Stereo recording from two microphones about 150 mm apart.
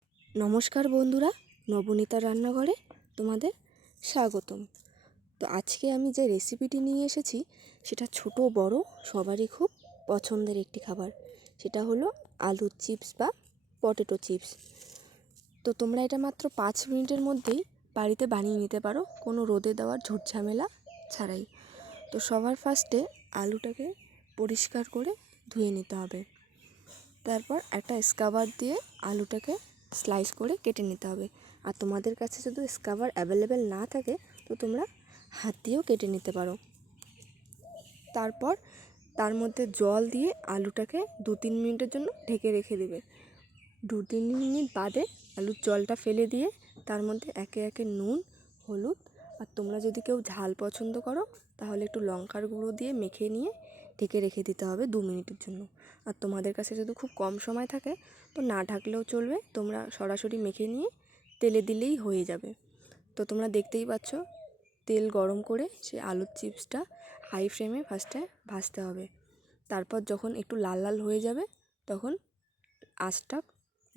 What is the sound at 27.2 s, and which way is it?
Speech, 40° right (ahead or behind).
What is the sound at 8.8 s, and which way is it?
Speech, 35° right (ahead or behind).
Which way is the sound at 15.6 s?
30° right (ahead or behind).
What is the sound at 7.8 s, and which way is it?
Speech, 50° right (ahead or behind).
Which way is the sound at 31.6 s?
25° right (ahead or behind).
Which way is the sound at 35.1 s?
25° right (ahead or behind).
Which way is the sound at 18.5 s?
35° right (ahead or behind).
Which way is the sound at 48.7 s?
25° right (ahead or behind).